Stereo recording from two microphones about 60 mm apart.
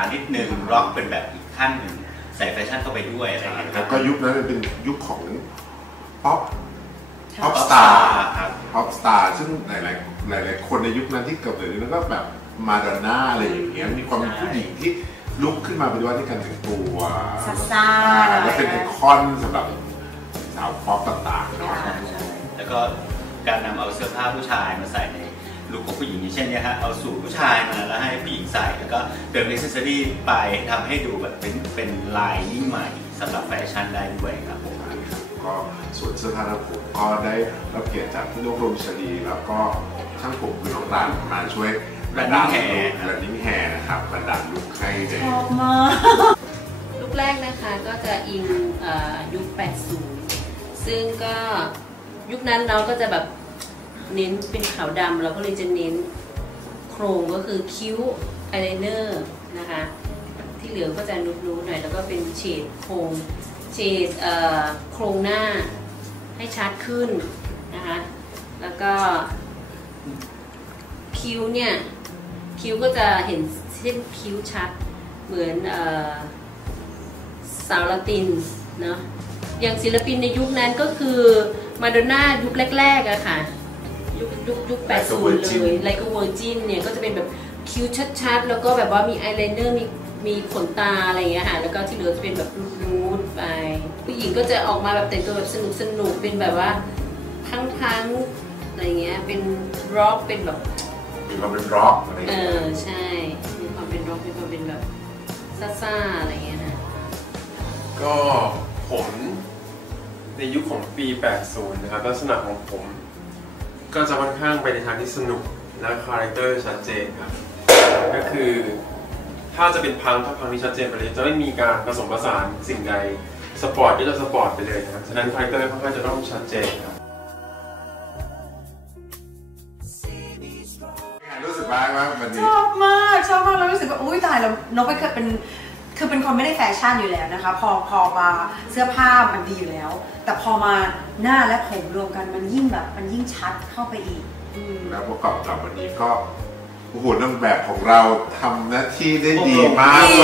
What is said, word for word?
นิดนึงร็อกเป็นแบบอีกขั้นหนึ่งใส่แฟชั่นเข้าไปด้วยอะไรอย่างเงี้ยครับก็ยุคนั้นเป็นยุคของป๊อปป๊อปสตาร์ครับป๊อปสตาร์ซึ่งหลายหลายหลายคนในยุคนั้นที่เกิดเลยแล้วก็แบบมาดอนน่าอะไรอย่างเงี้ยมีความเป็นผู้หญิงที่ลุกขึ้นมาเป็นว่าที่การแต่งตัวซ่าๆและเป็นไอคอนสำหรับสาวป๊อปต่างๆเนาะแล้วก็การนำเอาเสื้อผ้าผู้ชายมาใส่ในลุคของผู้หญิงอย่างเช่นเนี่ยฮะเอาสูทผู้ชายมาแล้วให้ผู้หญิงใส่แล้วก็เติมอิสเซอรี่ไปทำให้ดูแบบเป็นเป็นลายยิ่งใหม่สำหรับแฟชั่นได้ด้วยครับผมก็ส่วนเสื้อผ้าหน้าผมก็ได้รับเกียรติจากพี่นกรมชลีแล้วก็ช่างผมคือน้องรันมาช่วยระดับระดิ้งแฮร์นะครับระดับลุคให้เลยชอบมากลุคแรกนะคะก็จะอิงยุคแปดสิบซึ่งก็ยุคนั้นเราก็จะแบบเน้นเป็นขาวดำเราก็เลยจะเน้นโครงก็คือคิ้วอายไลเนอร์นะคะที่เหลือก็จะนุ้ๆหน่อยแล้วก็เป็นเฉดโครงเฉดโครงหน้าให้ชัดขึ้นนะคะแล้วก็คิ้วเนี่ยคิ้วก็จะเห็นเส้นคิ้วชัดเหมือนสาวละตินเนาะอย่างศิลปินในยุคนั้นก็คือมาดอนน่ายุคแรกๆอะค่ะยุคยุคยุคแปดสิบเลยไลค์เวอร์จินเนี่ยก็จะเป็นแบบคิ้วชัดๆแล้วก็แบบว่ามีอายไลเนอร์มีมีขนตาอะไรอย่างเงี้ยค่ะแล้วก็ที่เหลือจะเป็นแบบรูดไปผู้หญิงก็จะออกมาแบบแต่งตัวแบบสนุกสนุกเป็นแบบว่าทั้งๆอะไรเงี้ยเป็นร็อกเป็นแบบมีความเป็นร็อกอะไรเงี้ยเออใช่มีความเป็นร็อกมีความเป็นแบบซ่าๆอะไรเงี้ยค่ะก็ผมในยุคของปีแปดสิบนะครับลักษณะของผมก็จะค่อนข้างไปในทางที่สนุกและคาแรคเตอร์ชัดเจนครับก็คือถ้าจะเป็นพังถ้าพังที่ชัดเจนไปเลยจะไม่มีการผสมผสานสิ่งใดสปอร์ตก็จะสปอร์ตไปเลยนะครับฉะนั้นคาแรคเตอร์ค่อนข้างจะต้องชัดเจนครับรู้สึกว่าว่าวันนี้ชอบมากชอบมากแล้วรู้สึกว่าอุ้ยตายแล้วนกไปเคยเป็นคือเป็นคนไม่ได้แฟชั่นอยู่แล้วนะคะพอพอมาเสื้อผ้ามันดีอยู่แล้วแต่พอมาหน้าและผมรวมกันมันยิ่งแบบมันยิ่งชัดเข้าไปอีกแล้วประกอบกับวันนี้ก็โอ้โหนางแบบของเราทำหน้าที่ได้ดีมาก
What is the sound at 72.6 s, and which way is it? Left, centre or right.
A woman's voice, centre.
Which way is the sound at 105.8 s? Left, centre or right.
Centre.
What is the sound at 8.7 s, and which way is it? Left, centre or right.
Music, centre.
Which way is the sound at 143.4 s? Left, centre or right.
Centre.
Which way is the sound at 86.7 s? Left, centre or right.
Centre.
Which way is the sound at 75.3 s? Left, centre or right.
Centre.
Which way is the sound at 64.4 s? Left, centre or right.
Centre.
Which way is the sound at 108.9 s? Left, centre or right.
Centre.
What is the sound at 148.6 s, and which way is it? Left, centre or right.
A man's voice, centre.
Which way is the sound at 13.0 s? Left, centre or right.
Centre.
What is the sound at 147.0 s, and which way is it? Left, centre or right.
A man's voice, centre.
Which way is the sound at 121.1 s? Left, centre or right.
Centre.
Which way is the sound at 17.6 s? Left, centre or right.
Centre.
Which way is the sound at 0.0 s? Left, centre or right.
Centre.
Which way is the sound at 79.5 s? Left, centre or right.
Centre.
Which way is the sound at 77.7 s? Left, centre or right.
Centre.